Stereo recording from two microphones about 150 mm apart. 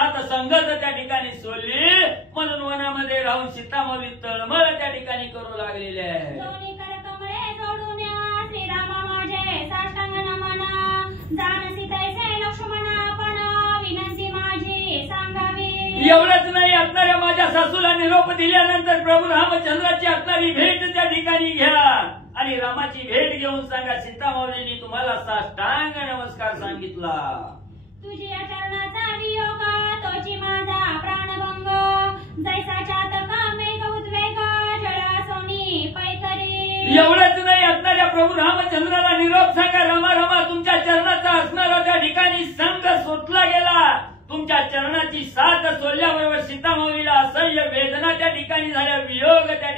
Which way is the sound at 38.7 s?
15° left (ahead or behind).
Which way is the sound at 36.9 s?
15° left (ahead or behind).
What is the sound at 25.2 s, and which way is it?
Chant, 10° left (ahead or behind).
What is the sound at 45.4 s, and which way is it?
Speech, 15° left (ahead or behind).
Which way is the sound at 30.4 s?
15° right (ahead or behind).